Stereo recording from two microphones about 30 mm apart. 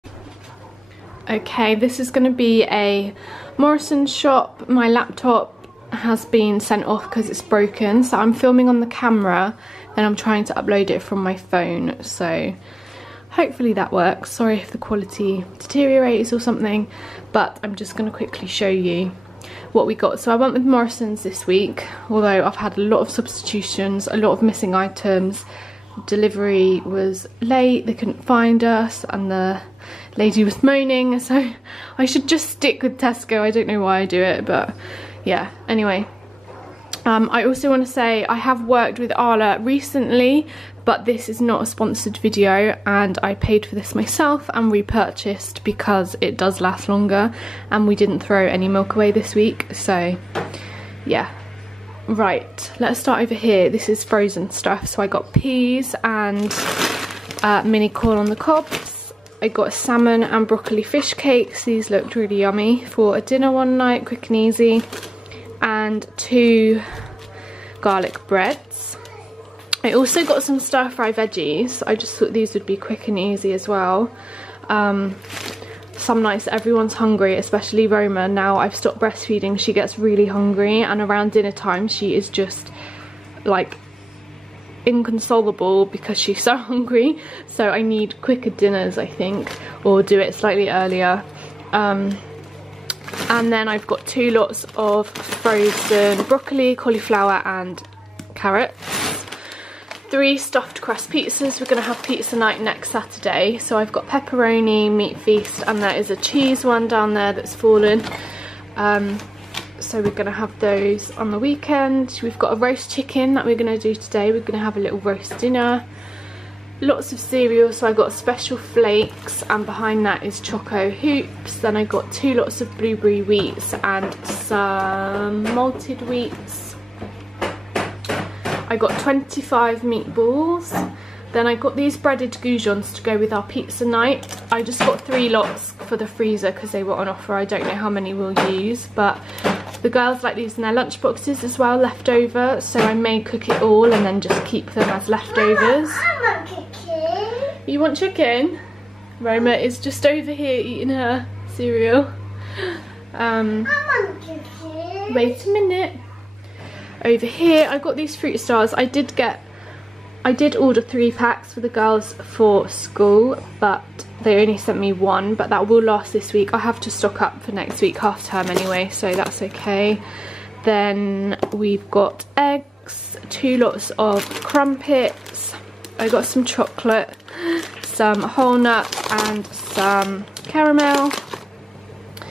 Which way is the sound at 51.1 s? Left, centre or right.
Right.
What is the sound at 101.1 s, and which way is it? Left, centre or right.
A woman's voice, right.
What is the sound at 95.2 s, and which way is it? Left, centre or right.
Speech, centre.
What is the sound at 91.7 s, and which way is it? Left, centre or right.
Speech, right.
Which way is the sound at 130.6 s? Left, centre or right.
Centre.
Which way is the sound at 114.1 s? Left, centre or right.
Right.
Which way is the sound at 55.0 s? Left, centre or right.
Right.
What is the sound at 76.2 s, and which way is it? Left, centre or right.
A woman's voice, right.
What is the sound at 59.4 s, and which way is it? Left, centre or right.
Speech, right.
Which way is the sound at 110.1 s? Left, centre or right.
Right.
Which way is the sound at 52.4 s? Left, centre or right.
Centre.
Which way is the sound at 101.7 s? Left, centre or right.
Centre.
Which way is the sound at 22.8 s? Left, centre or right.
Right.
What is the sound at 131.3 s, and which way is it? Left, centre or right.
A woman's voice, centre.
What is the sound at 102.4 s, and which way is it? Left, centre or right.
A woman's voice, right.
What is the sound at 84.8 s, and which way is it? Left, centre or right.
A woman's voice, right.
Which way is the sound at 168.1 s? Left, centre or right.
Right.